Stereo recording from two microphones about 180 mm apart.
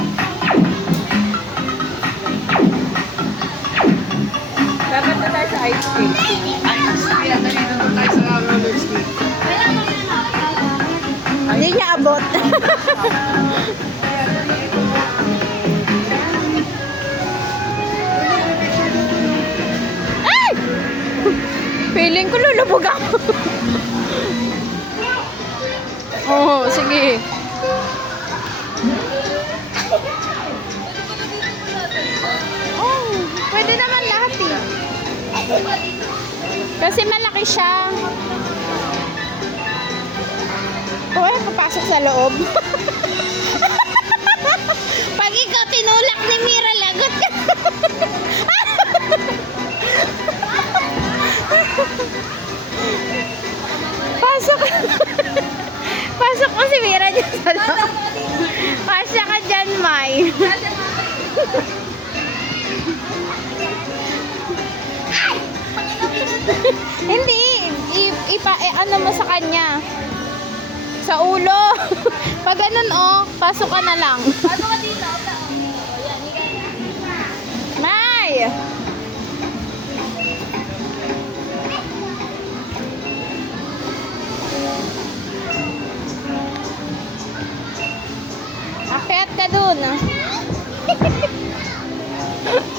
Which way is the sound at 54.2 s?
15° right (ahead or behind).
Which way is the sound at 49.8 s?
15° right (ahead or behind).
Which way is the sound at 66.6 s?
15° right (ahead or behind).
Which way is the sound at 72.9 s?
45° right (ahead or behind).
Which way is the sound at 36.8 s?
10° right (ahead or behind).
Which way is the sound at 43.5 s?
20° right (ahead or behind).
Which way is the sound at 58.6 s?
15° right (ahead or behind).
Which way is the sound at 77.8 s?
15° right (ahead or behind).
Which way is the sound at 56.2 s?
5° right (ahead or behind).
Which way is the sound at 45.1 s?
25° right (ahead or behind).